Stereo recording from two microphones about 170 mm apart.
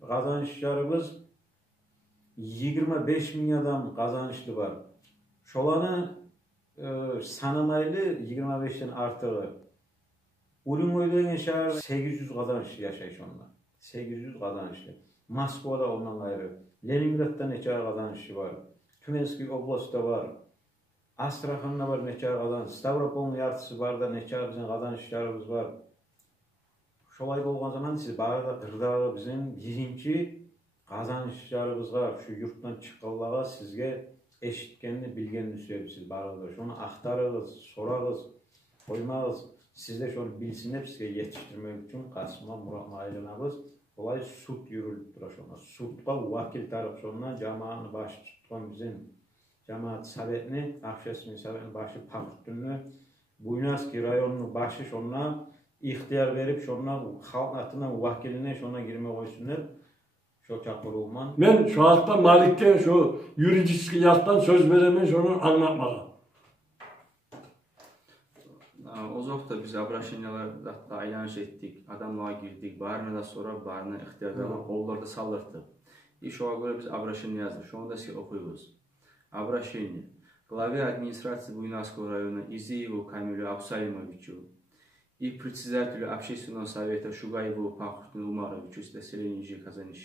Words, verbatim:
kazançlarımız yigirma besh ming adam kazançlı var. Şolanı e, sanamaylı yigirma beshten artığı. Ulum oylayan şehir sekiz yüz kazançlı yaşayış onda. sekiz yüz kazançlı. Moskova'da ondan gayrı. Leningrad'da neçe kazançlı var. Tümenskiy oblastda var. Astrakhan'da var neçe kazançlı. Stavropol'un yartısı var da neçe bizim kazançlarımız var. Şolay bolgan zaman siz barada qırdağı bizim birinci kazançlarımızga, şu yurttan çıqqanlarga sizge eşitkenini, bilgenini söyleyip barada. Şunu aktarırız, sorarız, koymarız. Siz de şunu bilsin, sizge yetiştirmek için Kasım'a Murat aylanabız. Olay sut yürülüp dura şuna. Sutqa vakil taraf şuna cemaatini başı tutkan bizim cemaat sovetini, Akşesu'nun sovetini başı Paküttünlü, Buynaski rayonunun başı şuna ihtiyar verip şuna halk atına vakiline şuna girme koysunlar. Şu çapırılman. Ben şu hafta Malik'e şu yürüyücüsü yastan söz veremem şunu anlatmalı. O zaman biz abraşenyalarda da aylanış ettik, adamlığa girdik, barına da sonra barına ihtiyarlarına kollarda saldırdık. İş oğa göre biz abraşenya yazdık. Şu anda size okuyuz. Abraşenya. Главе администрации Буйнакского района Изиеву Камилю Абсалимовичу и председателю общественного совета Шугаеву Пахрутину Умаровичу с населением Казани.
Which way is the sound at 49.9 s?
15° left (ahead or behind).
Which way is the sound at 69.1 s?
15° right (ahead or behind).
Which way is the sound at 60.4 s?
15° left (ahead or behind).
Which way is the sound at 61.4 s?
Centre (ahead or behind).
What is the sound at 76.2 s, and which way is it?
Speech, 15° right (ahead or behind).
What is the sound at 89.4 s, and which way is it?
Speech, 15° right (ahead or behind).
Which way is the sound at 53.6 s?
15° left (ahead or behind).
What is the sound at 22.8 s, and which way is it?
Speech, 15° left (ahead or behind).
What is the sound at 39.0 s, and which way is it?
Speech, 15° left (ahead or behind).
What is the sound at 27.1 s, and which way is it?
Speech, 15° left (ahead or behind).